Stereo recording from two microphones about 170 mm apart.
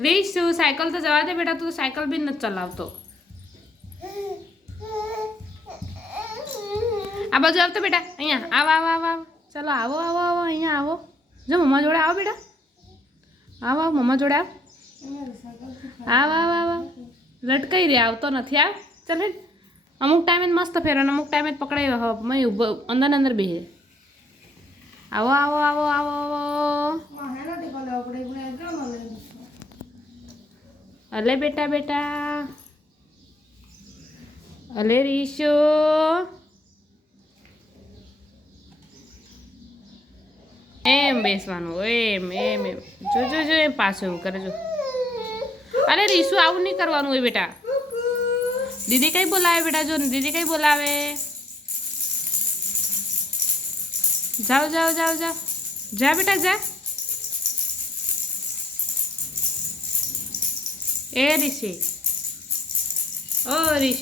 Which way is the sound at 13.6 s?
20° right (ahead or behind).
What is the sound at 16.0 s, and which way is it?
A woman's voice, 25° right (ahead or behind).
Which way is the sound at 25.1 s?
20° right (ahead or behind).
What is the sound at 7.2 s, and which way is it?
A woman's voice, centre (ahead or behind).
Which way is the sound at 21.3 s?
5° right (ahead or behind).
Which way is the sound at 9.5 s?
25° right (ahead or behind).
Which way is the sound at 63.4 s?
5° right (ahead or behind).